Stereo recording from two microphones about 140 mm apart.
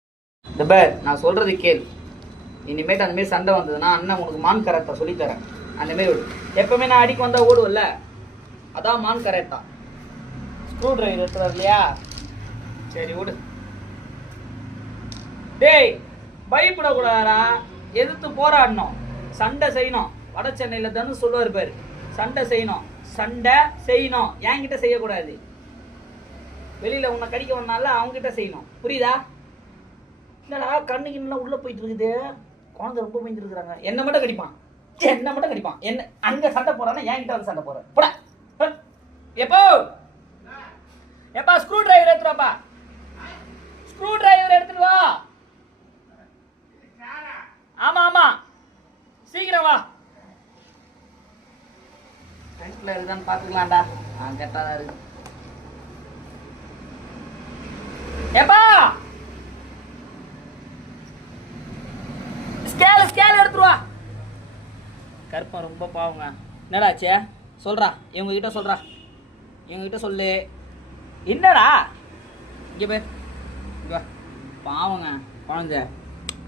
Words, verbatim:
இந்த பேர் நான் சொல்றது கேள். இனிமேட்டு அந்த மாதிரி சண்டை வந்ததுன்னா அண்ணன் உனக்கு மான் கராத்தா சொல்லித்தரேன். அந்த மாதிரி விடு. எப்பவுமே நான் அடிக்க வந்தா ஓடுவல்ல, அதான் மான் கராத்தா. ஸ்க்ரூ டிரைவர் எடுத்துறாரு இல்லையா? சரி விடு. டேய் பயப்படக்கூடாதா, எதிர்த்து போராடணும், சண்டை செய்யணும். வட சென்னையில் தானே சொல்லுவார் பேர், சண்டை செய்யணும், சண்டை செய்யணும். என்கிட்ட செய்யக்கூடாது. வெளியில் உன்னை கடிக்க வந்தால அவங்ககிட்ட செய்யணும். புரியுதா? இல்லைடா கண்ணுக்கு இன்னும் உள்ளே போயிட்டு இருக்குது, குழந்தை ரொம்ப பயந்துருக்குறாங்க. என்னை மட்டும் கடிப்பான், என்னை மட்டும் கடிப்பான். என்ன அங்கே சண்டை போகிறான்னா என்கிட்ட வந்து சண்டை போகிறேன். போட எப்போ எப்பா ஸ்க்ரூ டிரைவர் எடுத்துருவாப்பா, ஸ்க்ரூ டிரைவர் எடுத்துட்டு வா. ஆமா ஆமா சீக்கிரம் வா. ஃப்ரண்ட்ல இருக்குதான்னு பாத்துக்கலாம்டா. ஆ கரெக்டா தான் இருக்கு. ஏப்பா ஸ்கேல் ஸ்கேல் எடுத்துட்டு வா. கருப்பா ரொம்ப பாவங்க. என்னடாச்சே சொல்றா, இவங்க கிட்ட சொல்றா, இவங்க கிட்ட சொல்லு. என்னடா இங்க போய் பாவங்க குழந்தை.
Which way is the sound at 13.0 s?
60° right (ahead or behind).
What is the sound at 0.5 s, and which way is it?
Speech, 10° left (ahead or behind).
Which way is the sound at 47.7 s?
25° left (ahead or behind).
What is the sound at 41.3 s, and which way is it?
A woman's voice, 30° left (ahead or behind).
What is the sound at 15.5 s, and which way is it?
Speech, 55° right (ahead or behind).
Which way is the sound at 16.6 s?
25° left (ahead or behind).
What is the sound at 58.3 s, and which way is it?
Speech, 25° left (ahead or behind).